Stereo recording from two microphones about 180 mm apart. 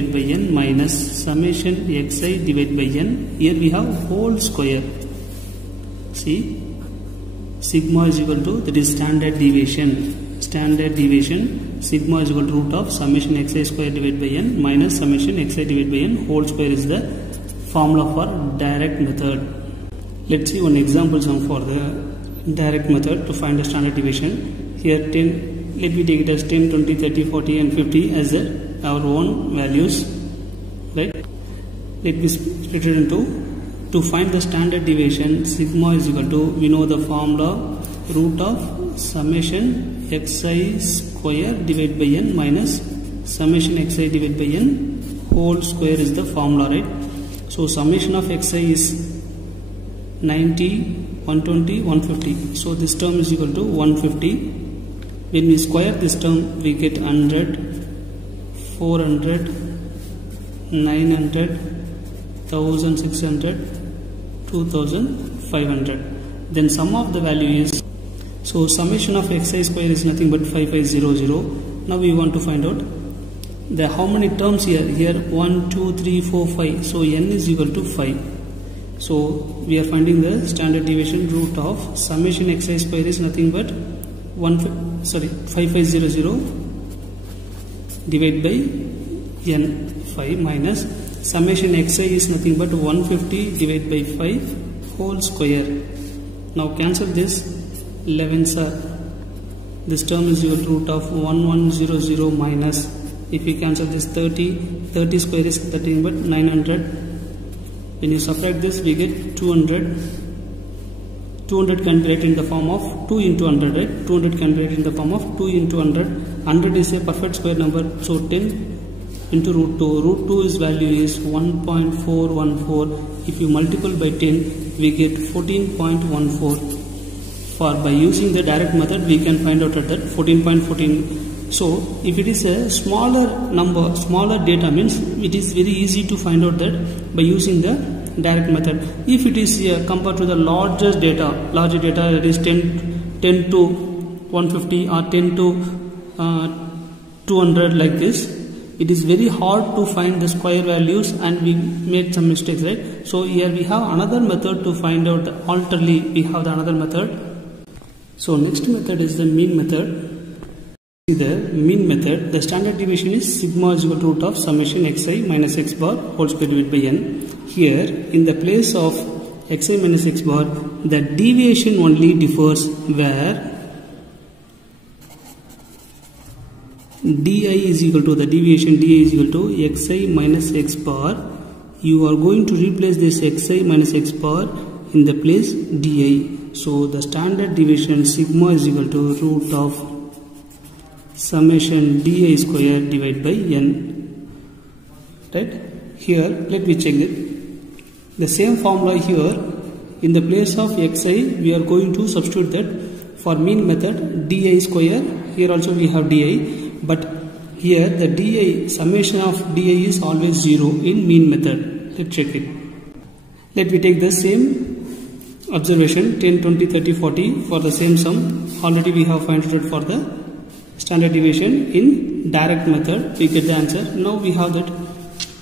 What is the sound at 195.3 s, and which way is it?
A man's voice, 30° right (ahead or behind).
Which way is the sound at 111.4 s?
35° right (ahead or behind).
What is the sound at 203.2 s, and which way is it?
A man's voice, 35° right (ahead or behind).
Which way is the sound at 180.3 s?
40° right (ahead or behind).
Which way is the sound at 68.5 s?
40° right (ahead or behind).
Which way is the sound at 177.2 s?
40° right (ahead or behind).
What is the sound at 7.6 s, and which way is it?
A man's voice, 40° right (ahead or behind).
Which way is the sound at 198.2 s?
40° right (ahead or behind).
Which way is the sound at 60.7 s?
35° right (ahead or behind).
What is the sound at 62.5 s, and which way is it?
A man's voice, 40° right (ahead or behind).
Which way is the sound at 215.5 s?
35° right (ahead or behind).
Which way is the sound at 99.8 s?
40° right (ahead or behind).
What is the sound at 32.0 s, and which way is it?
A man's voice, 40° right (ahead or behind).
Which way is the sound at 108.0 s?
35° right (ahead or behind).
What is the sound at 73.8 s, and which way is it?
A man's voice, 40° right (ahead or behind).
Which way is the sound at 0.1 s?
45° right (ahead or behind).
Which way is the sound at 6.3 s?
45° right (ahead or behind).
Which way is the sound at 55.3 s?
40° right (ahead or behind).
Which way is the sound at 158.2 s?
30° right (ahead or behind).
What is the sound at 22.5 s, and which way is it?
A man's voice, 40° right (ahead or behind).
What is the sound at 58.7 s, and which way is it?
A man's voice, 35° right (ahead or behind).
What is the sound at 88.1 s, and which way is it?
A man's voice, 40° right (ahead or behind).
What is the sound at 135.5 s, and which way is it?
A man's voice, 35° right (ahead or behind).